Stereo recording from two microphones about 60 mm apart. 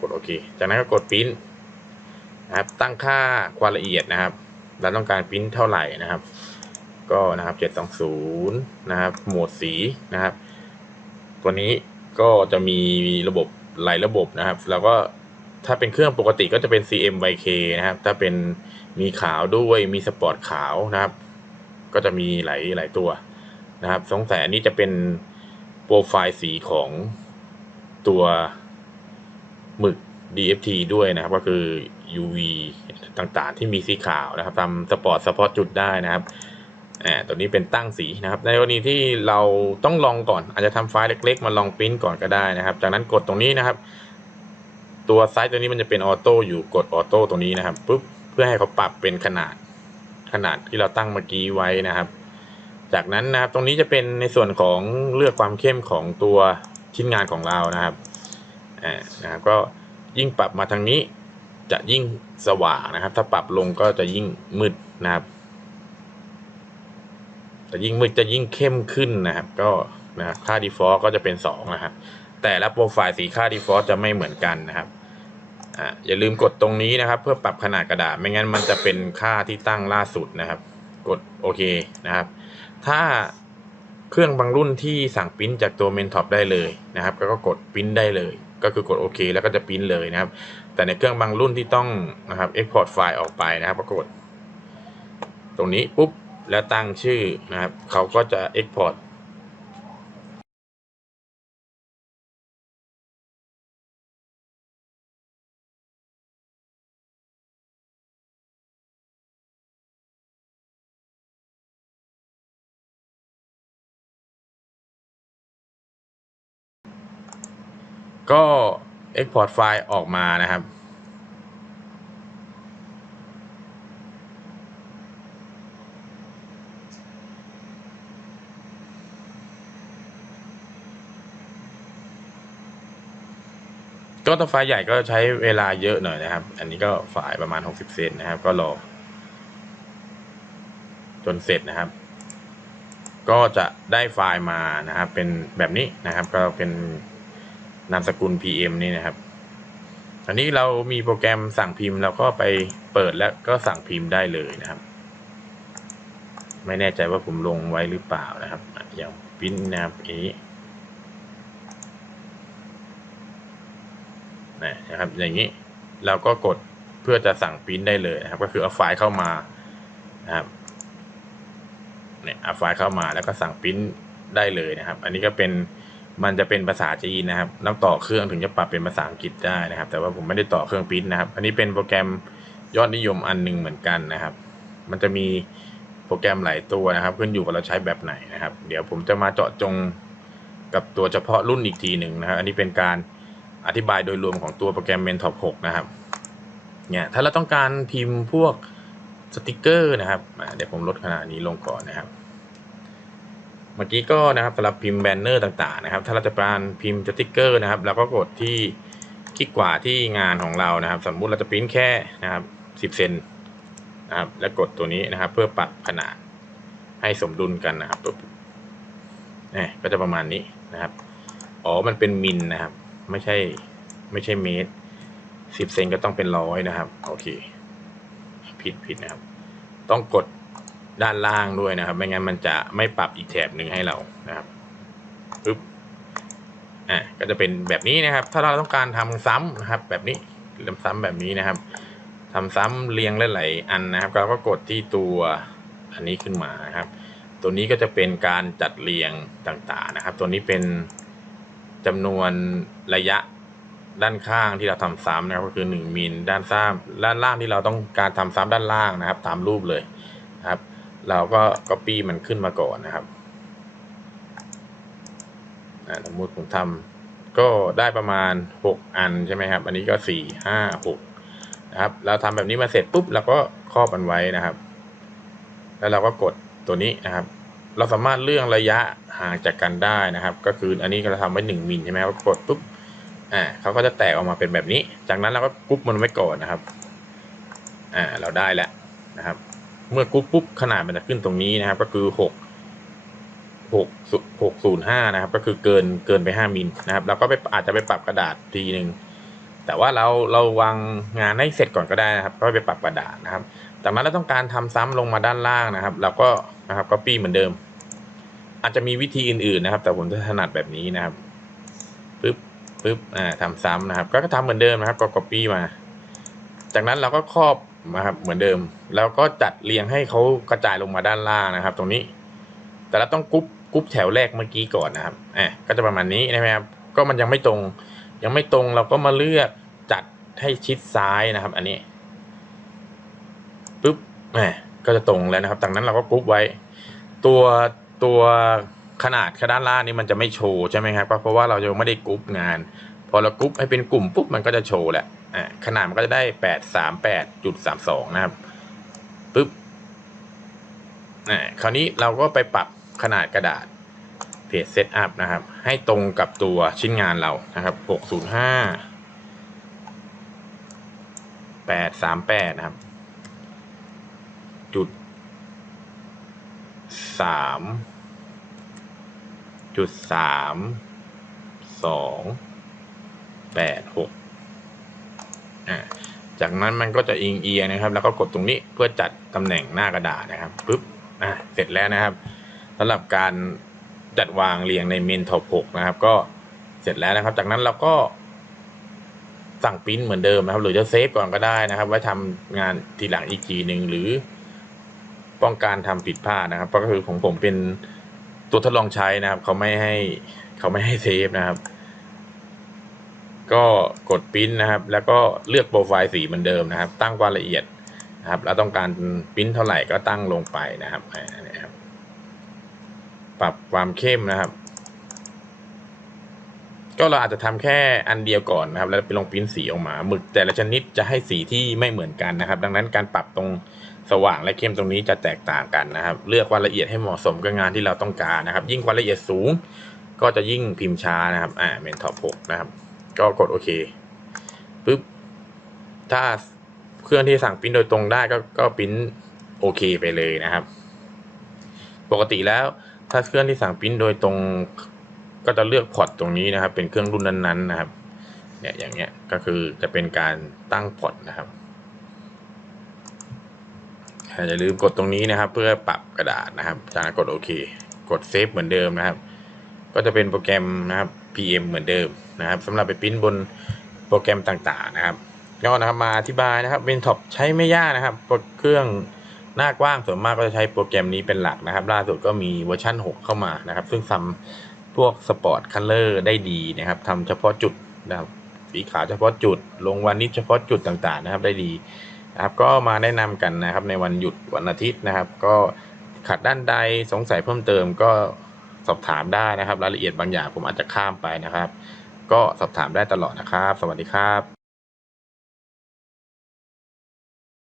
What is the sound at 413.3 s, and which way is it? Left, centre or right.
Speech, centre.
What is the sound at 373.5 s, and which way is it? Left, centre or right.
Speech, centre.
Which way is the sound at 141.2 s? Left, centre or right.
Centre.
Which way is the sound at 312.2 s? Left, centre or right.
Centre.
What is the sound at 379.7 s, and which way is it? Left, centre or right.
Speech, centre.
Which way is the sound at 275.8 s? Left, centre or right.
Centre.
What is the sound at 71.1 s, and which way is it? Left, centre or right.
Speech, centre.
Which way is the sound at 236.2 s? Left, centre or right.
Right.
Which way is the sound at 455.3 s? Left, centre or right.
Centre.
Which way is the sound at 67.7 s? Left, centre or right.
Centre.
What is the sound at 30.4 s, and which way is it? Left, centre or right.
Speech, centre.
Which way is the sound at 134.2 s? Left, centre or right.
Centre.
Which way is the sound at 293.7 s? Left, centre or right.
Left.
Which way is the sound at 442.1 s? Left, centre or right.
Centre.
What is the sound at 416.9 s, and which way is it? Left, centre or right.
Speech, centre.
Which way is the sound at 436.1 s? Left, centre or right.
Centre.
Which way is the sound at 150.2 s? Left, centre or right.
Centre.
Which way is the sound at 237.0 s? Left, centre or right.
Centre.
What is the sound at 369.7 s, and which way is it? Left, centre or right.
A man's voice, centre.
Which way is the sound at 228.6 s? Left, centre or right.
Centre.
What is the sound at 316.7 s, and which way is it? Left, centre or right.
Speech, centre.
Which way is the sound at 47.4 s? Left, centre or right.
Centre.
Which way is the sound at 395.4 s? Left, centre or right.
Centre.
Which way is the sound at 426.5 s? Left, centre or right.
Centre.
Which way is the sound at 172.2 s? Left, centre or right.
Centre.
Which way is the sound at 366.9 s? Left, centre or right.
Centre.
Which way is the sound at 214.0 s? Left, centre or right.
Centre.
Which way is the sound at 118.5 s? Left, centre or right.
Centre.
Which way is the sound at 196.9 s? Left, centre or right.
Centre.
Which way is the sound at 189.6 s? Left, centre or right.
Centre.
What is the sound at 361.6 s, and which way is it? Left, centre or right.
Speech, centre.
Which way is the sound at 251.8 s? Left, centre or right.
Centre.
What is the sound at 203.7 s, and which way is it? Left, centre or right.
Speech, centre.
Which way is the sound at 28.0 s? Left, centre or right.
Centre.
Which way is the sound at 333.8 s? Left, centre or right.
Centre.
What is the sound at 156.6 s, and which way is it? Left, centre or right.
Speech, centre.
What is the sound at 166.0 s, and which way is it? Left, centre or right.
Speech, centre.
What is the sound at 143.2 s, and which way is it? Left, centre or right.
Speech, centre.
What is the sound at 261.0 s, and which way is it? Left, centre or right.
Speech, centre.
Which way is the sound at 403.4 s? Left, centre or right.
Centre.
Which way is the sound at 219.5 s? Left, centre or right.
Centre.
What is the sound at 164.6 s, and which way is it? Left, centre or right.
Speech, centre.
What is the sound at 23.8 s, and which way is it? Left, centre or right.
Speech, centre.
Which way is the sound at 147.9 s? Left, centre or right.
Centre.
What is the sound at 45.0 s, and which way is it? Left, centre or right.
Speech, centre.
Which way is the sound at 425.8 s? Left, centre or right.
Centre.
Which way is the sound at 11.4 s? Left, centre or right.
Centre.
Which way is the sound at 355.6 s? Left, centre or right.
Centre.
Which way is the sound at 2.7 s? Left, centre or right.
Centre.